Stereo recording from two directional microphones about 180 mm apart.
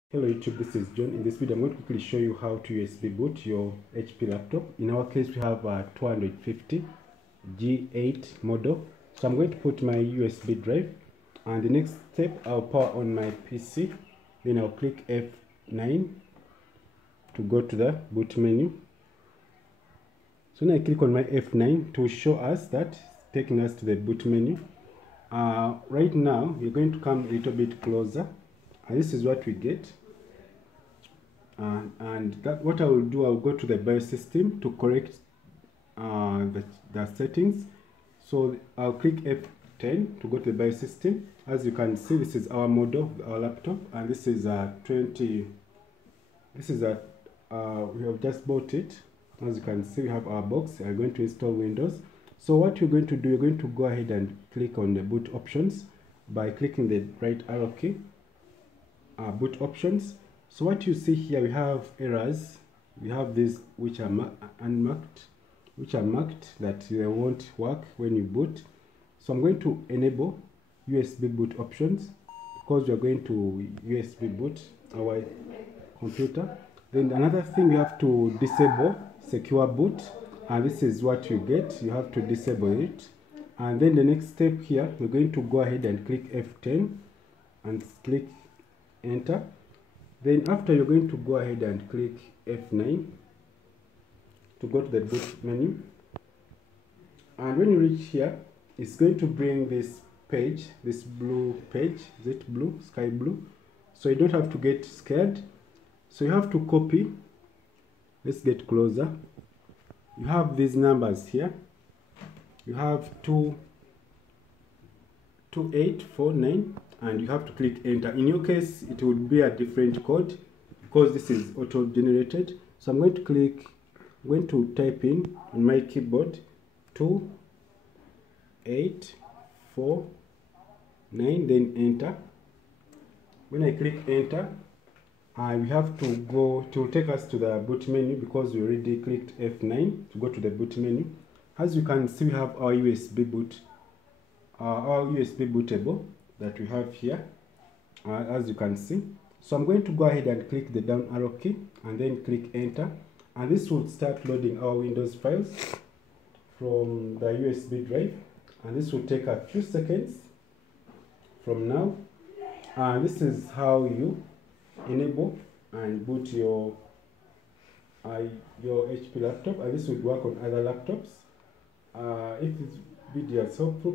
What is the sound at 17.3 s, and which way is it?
Speech, 25° right (ahead or behind).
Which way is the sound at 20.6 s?
35° right (ahead or behind).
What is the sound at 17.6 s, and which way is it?
Speech, 40° right (ahead or behind).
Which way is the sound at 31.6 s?
30° right (ahead or behind).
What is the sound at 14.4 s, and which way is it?
Speech, 40° right (ahead or behind).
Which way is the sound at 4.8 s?
40° right (ahead or behind).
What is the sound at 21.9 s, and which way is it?
Speech, 40° right (ahead or behind).